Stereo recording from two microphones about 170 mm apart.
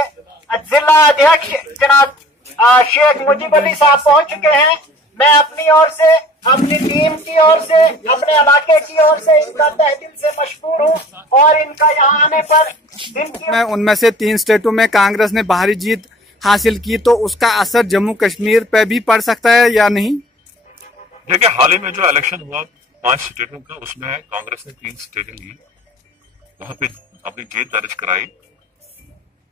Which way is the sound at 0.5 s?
10° left (ahead or behind).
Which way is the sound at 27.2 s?
45° right (ahead or behind).